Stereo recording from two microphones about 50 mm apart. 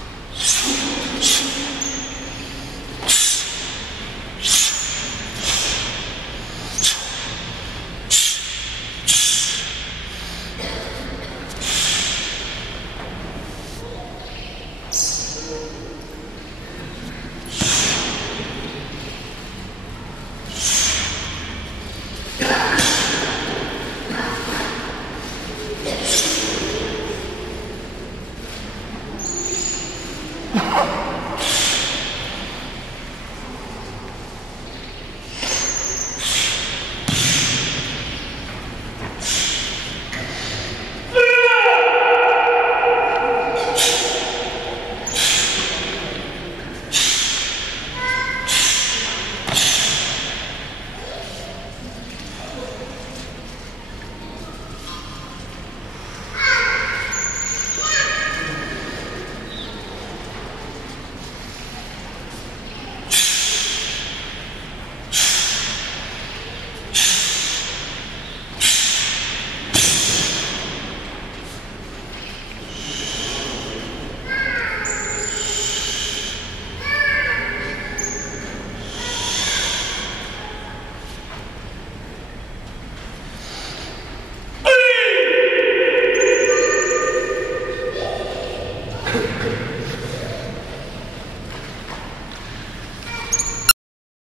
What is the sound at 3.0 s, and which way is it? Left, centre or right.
Vehicle, centre.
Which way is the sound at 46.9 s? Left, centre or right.
Centre.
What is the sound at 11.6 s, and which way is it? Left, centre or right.
Snort, centre.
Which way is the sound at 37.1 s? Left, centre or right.
Centre.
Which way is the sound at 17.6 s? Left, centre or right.
Centre.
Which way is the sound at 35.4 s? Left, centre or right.
Left.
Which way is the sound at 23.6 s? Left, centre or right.
Centre.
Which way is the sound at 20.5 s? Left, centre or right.
Centre.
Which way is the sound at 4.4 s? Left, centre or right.
Centre.